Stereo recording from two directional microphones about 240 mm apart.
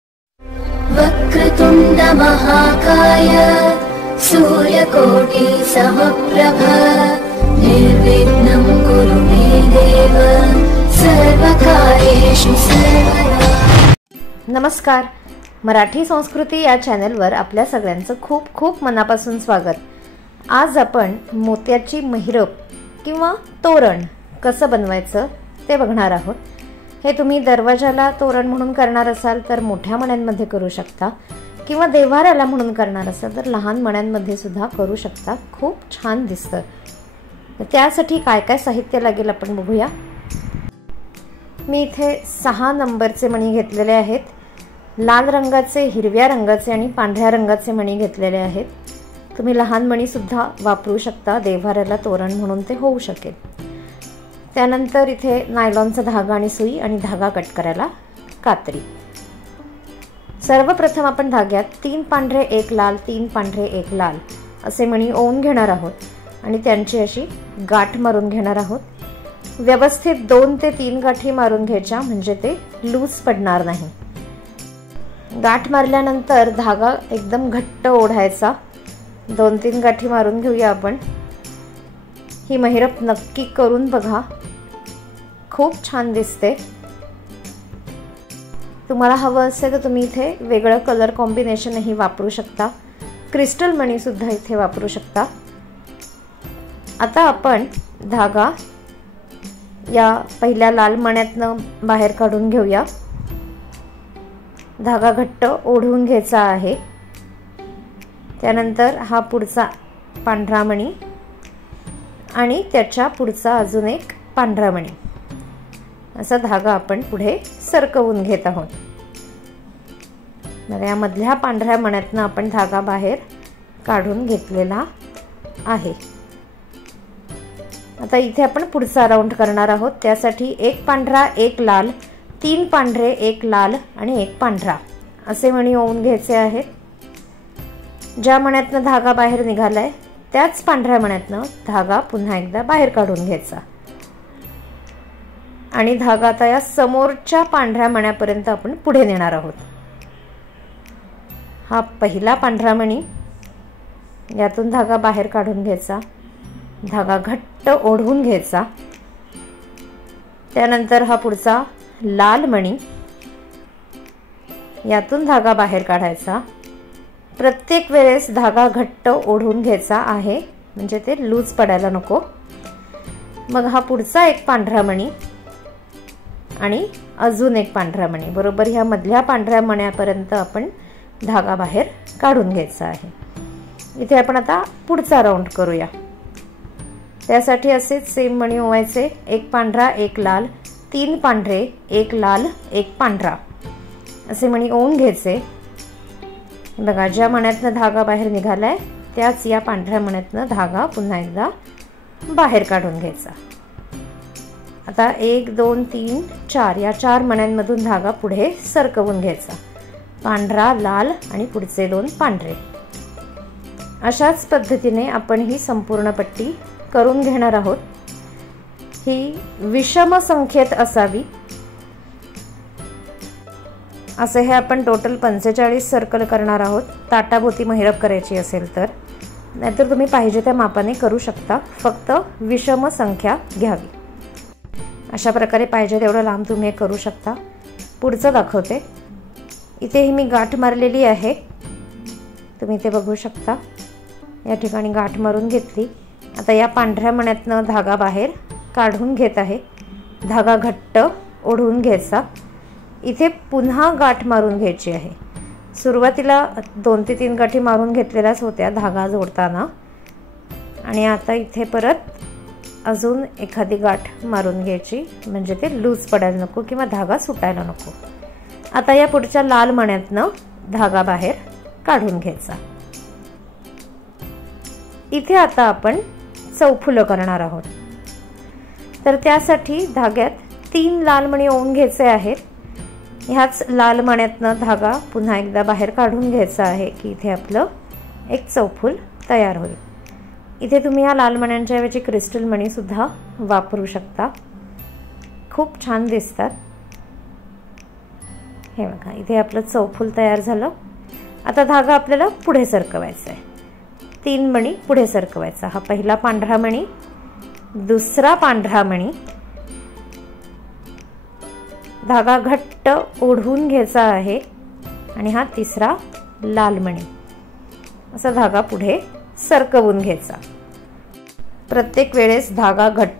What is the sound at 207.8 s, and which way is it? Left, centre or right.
A woman's voice, centre.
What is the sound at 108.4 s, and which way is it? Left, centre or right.
A woman's voice, centre.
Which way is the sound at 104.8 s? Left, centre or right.
Centre.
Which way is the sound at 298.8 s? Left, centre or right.
Centre.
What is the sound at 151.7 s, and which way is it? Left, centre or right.
A woman's voice, centre.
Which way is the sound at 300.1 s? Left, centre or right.
Centre.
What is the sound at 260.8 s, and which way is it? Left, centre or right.
A woman's voice, centre.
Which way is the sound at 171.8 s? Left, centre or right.
Centre.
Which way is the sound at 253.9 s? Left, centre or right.
Centre.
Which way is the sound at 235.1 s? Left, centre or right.
Centre.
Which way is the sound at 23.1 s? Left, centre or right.
Centre.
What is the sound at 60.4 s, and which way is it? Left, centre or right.
A woman's voice, centre.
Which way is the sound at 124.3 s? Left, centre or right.
Centre.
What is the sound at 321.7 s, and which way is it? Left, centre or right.
A woman's voice, centre.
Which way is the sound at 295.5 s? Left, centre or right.
Centre.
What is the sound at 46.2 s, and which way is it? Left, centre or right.
A woman's voice, centre.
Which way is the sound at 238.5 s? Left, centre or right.
Centre.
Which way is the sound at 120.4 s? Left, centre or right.
Centre.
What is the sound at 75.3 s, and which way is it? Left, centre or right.
A woman's voice, centre.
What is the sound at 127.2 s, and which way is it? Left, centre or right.
Speech, centre.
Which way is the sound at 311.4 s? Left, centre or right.
Centre.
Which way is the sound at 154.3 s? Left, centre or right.
Centre.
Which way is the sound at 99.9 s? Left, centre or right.
Centre.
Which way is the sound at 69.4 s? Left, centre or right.
Centre.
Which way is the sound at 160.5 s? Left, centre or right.
Centre.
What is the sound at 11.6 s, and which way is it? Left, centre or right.
Music, centre.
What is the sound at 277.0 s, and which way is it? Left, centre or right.
A woman's voice, centre.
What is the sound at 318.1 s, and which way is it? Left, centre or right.
A woman's voice, centre.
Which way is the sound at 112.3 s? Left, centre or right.
Centre.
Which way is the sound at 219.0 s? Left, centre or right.
Centre.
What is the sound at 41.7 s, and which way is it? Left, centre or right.
A woman's voice, centre.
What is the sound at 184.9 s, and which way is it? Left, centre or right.
A woman's voice, centre.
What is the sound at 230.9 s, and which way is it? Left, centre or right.
A woman's voice, centre.